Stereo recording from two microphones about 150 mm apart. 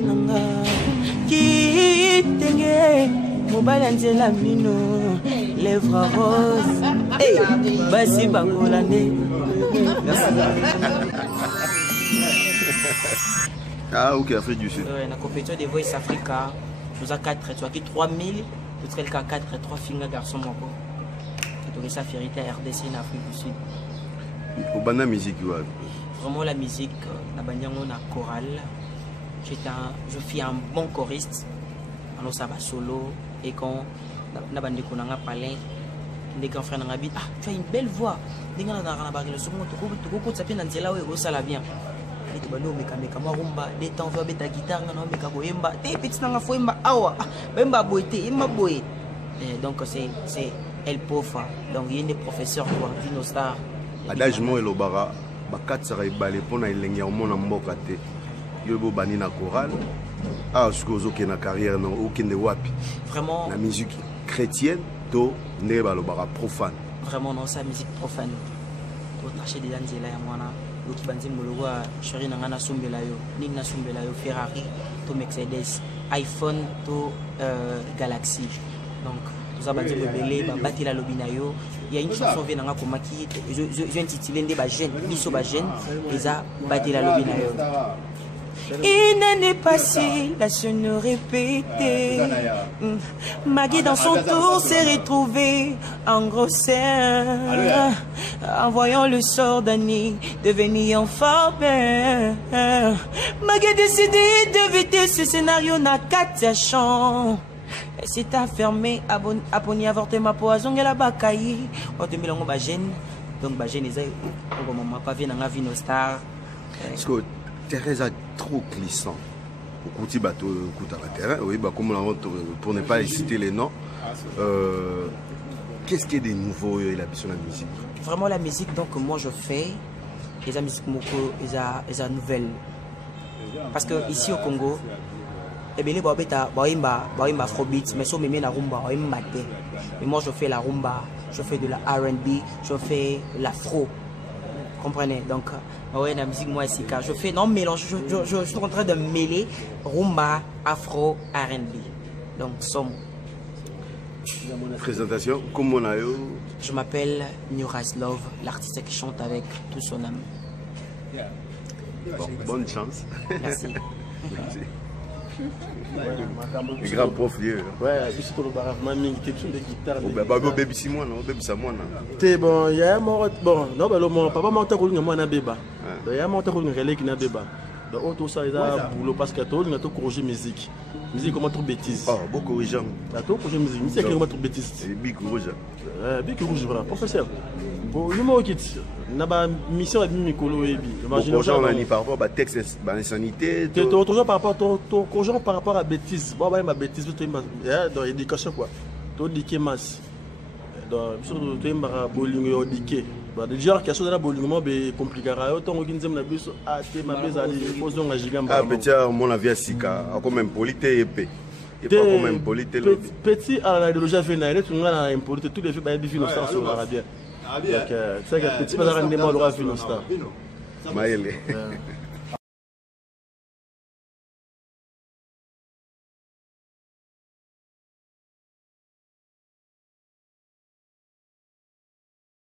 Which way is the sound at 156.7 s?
10° left (ahead or behind).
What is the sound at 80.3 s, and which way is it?
Speech, 10° left (ahead or behind).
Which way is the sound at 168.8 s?
Centre (ahead or behind).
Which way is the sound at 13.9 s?
10° left (ahead or behind).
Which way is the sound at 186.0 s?
10° left (ahead or behind).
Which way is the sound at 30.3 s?
Centre (ahead or behind).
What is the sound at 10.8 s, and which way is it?
Music, centre (ahead or behind).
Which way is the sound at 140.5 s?
25° left (ahead or behind).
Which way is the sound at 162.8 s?
Centre (ahead or behind).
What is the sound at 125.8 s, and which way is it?
A man's voice, 5° right (ahead or behind).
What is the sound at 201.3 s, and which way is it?
A man's voice, 5° left (ahead or behind).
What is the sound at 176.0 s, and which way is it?
A man's voice, 10° left (ahead or behind).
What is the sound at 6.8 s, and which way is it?
Speech, 40° right (ahead or behind).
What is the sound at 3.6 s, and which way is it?
Speech, 5° left (ahead or behind).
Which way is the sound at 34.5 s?
Centre (ahead or behind).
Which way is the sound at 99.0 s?
5° left (ahead or behind).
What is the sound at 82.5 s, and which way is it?
Speech, 10° left (ahead or behind).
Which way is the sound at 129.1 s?
30° left (ahead or behind).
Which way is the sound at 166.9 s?
10° left (ahead or behind).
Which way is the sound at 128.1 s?
15° left (ahead or behind).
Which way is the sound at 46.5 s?
Centre (ahead or behind).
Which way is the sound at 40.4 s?
Centre (ahead or behind).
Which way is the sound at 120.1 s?
5° right (ahead or behind).